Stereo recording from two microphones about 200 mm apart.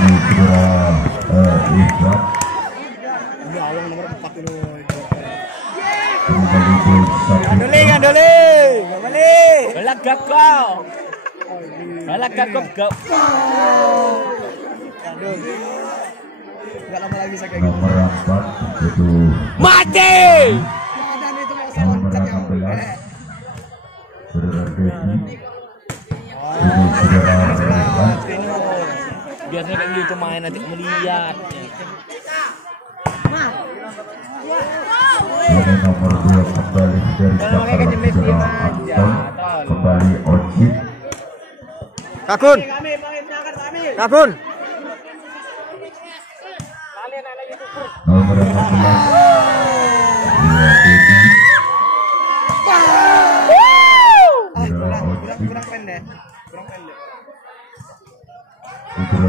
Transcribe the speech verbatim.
Gandoli, gandoli, kembali. Balagap kau. Balagap kau. Gandoli. Enggak lama lagi saya kayak gitu. Mati. Dan itu mau saya loncat yang biasanya kayak gitu main nanti melihat. Ini nomor dua kembali dari kembali Oji. Kakun. Kakun. Nomor enam belas. Kurang pendek. Kurang pendek.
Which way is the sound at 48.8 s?
45° left (ahead or behind).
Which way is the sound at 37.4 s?
45° left (ahead or behind).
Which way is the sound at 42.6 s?
50° left (ahead or behind).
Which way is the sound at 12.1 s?
40° left (ahead or behind).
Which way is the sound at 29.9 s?
55° left (ahead or behind).